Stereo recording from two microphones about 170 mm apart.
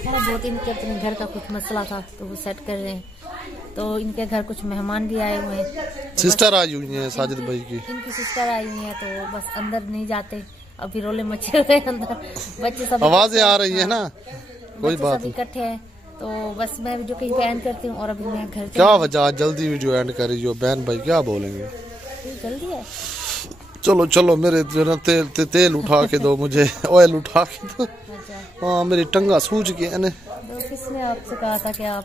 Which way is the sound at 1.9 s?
35° left (ahead or behind).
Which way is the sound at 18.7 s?
Centre (ahead or behind).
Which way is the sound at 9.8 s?
35° left (ahead or behind).